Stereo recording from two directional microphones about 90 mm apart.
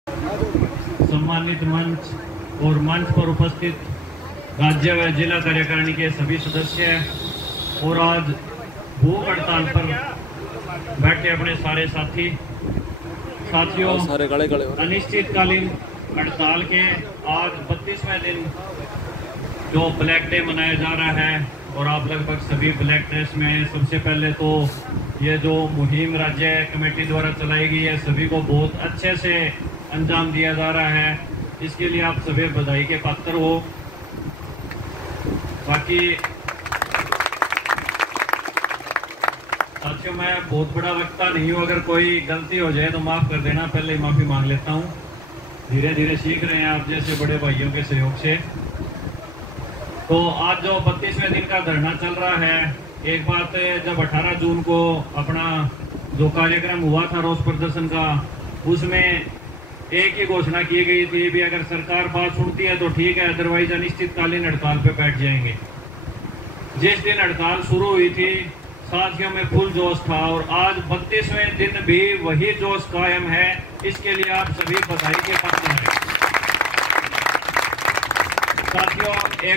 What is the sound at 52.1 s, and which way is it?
A man's voice, 40° right (ahead or behind).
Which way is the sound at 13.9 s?
80° left.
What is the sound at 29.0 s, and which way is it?
Speech, 30° right (ahead or behind).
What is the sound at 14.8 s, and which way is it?
Speech, 40° right (ahead or behind).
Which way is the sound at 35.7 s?
35° right (ahead or behind).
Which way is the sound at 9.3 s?
30° right (ahead or behind).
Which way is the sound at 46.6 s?
35° right (ahead or behind).